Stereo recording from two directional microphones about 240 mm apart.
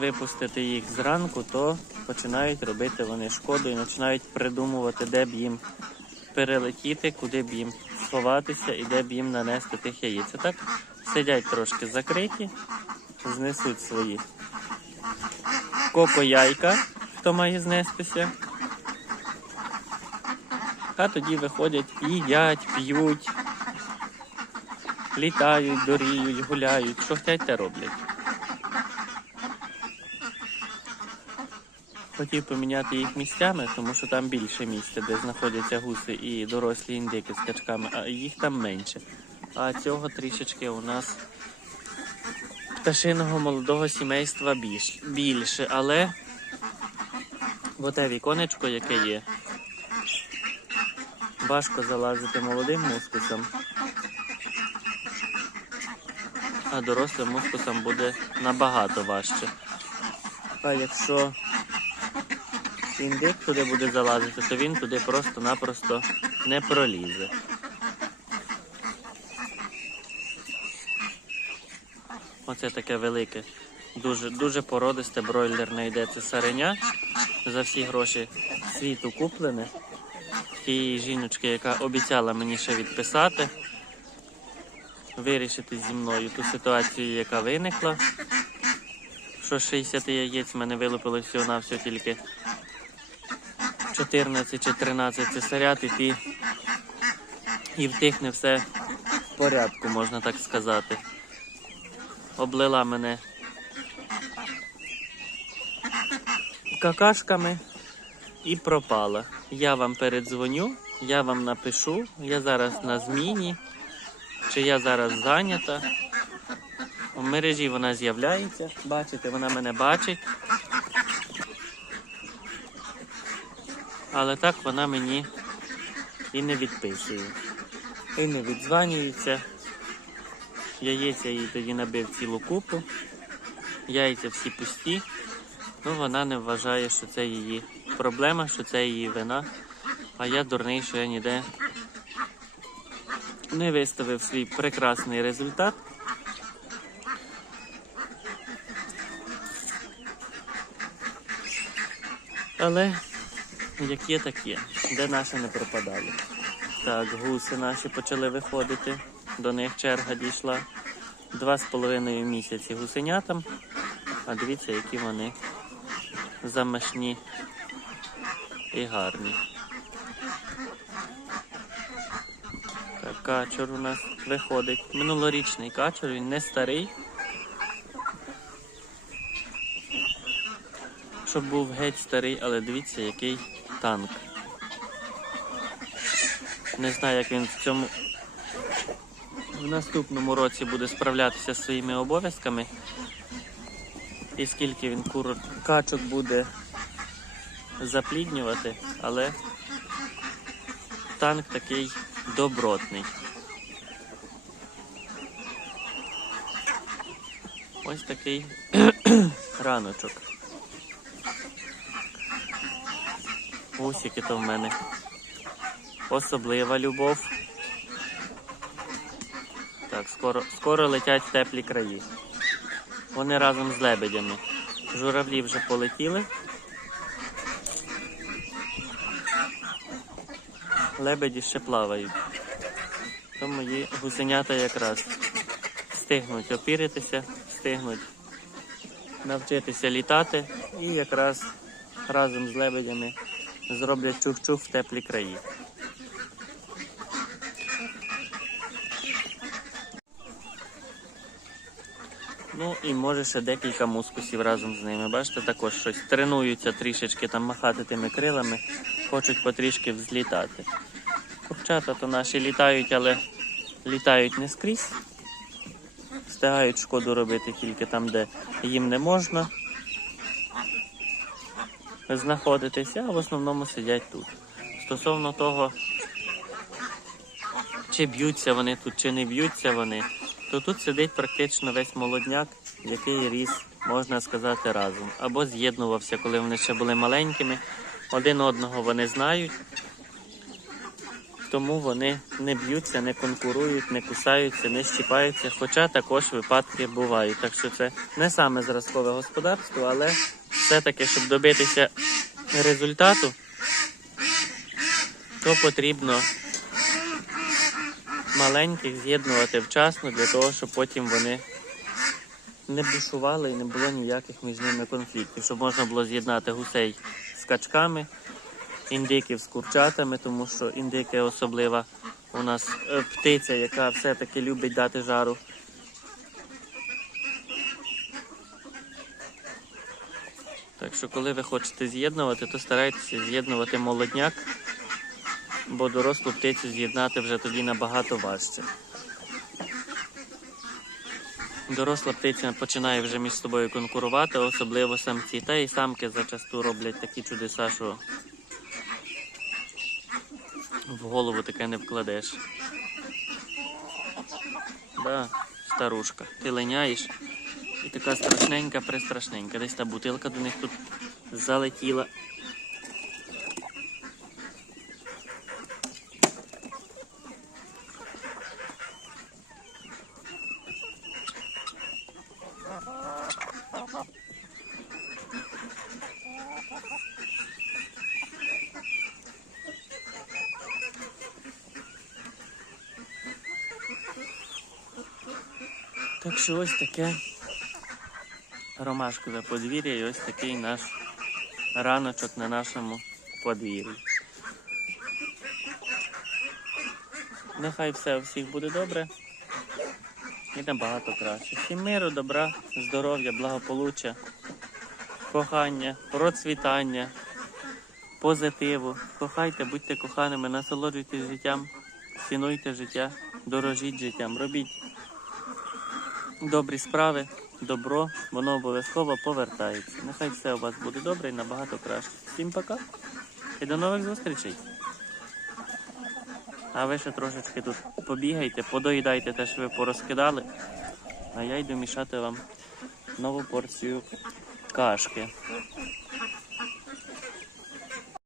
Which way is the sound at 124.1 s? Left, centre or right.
Centre.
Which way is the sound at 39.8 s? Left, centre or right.
Centre.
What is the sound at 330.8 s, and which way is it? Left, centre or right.
Speech, centre.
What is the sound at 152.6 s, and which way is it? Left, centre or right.
A man's voice, centre.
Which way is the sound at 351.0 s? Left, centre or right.
Centre.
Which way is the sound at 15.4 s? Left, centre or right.
Centre.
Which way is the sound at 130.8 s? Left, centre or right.
Centre.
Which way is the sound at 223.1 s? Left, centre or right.
Centre.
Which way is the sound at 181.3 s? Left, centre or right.
Centre.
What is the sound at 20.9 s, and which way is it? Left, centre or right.
Speech, centre.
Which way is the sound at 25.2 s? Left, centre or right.
Centre.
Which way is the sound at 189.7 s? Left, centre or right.
Centre.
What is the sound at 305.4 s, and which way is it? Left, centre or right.
Speech, centre.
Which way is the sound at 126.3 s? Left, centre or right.
Centre.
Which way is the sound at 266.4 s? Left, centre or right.
Centre.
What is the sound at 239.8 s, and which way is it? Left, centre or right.
Speech, centre.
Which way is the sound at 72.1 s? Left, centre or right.
Centre.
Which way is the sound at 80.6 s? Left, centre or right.
Centre.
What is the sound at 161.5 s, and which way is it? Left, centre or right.
Speech, centre.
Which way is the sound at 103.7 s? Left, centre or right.
Left.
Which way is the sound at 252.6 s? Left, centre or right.
Centre.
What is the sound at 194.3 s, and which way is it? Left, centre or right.
Speech, centre.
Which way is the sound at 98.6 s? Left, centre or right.
Left.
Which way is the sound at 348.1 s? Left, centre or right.
Left.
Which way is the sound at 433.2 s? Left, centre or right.
Centre.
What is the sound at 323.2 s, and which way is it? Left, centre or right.
Speech, centre.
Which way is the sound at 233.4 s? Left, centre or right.
Centre.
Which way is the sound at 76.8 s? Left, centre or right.
Left.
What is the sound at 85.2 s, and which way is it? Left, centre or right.
Speech, centre.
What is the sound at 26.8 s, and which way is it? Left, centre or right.
A man's voice, right.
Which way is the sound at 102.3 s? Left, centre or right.
Centre.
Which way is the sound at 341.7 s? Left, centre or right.
Centre.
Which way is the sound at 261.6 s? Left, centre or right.
Centre.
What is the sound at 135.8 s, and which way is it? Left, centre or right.
Speech, centre.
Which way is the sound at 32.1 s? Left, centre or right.
Centre.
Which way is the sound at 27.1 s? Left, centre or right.
Centre.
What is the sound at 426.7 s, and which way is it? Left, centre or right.
Speech, centre.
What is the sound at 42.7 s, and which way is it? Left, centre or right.
Speech, centre.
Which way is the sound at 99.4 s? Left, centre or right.
Centre.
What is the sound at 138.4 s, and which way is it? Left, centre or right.
A man's voice, centre.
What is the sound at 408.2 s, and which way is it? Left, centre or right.
Speech, centre.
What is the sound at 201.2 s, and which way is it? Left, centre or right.
Speech, centre.